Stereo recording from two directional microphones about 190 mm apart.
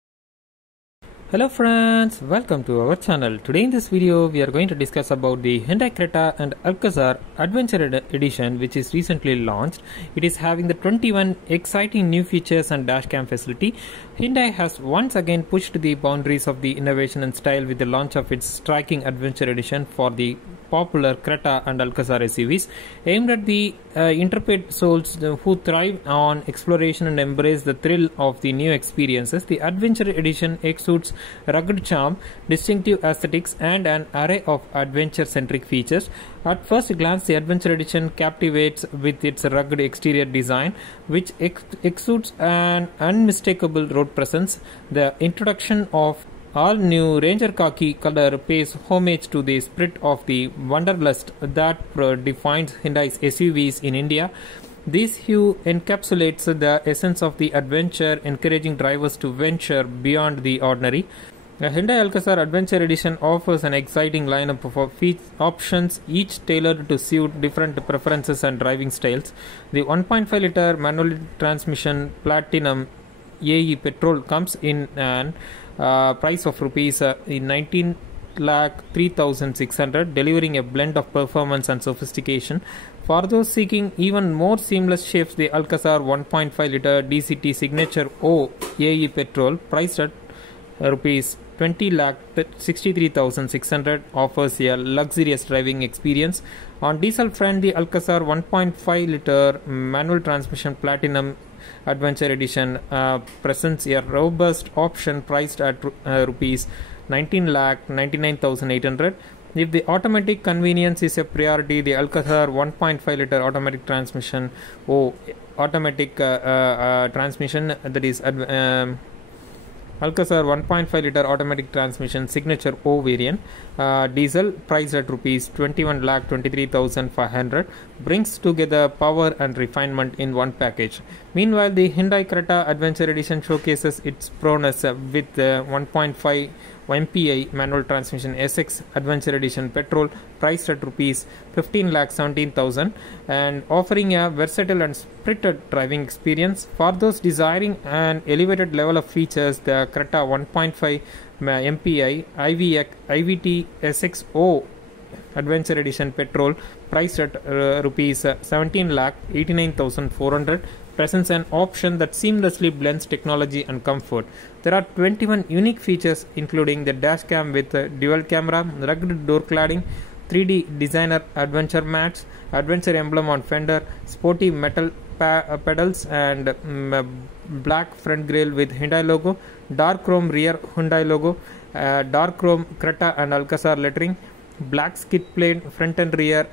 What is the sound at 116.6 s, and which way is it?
Speech, 25° left (ahead or behind).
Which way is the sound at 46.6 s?
25° left (ahead or behind).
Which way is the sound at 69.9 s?
25° left (ahead or behind).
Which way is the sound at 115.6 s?
25° left (ahead or behind).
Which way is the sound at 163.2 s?
20° left (ahead or behind).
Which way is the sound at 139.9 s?
20° left (ahead or behind).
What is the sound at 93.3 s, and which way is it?
Speech, 25° left (ahead or behind).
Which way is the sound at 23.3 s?
30° left (ahead or behind).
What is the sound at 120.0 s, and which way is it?
Speech, 20° left (ahead or behind).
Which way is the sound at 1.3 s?
40° left (ahead or behind).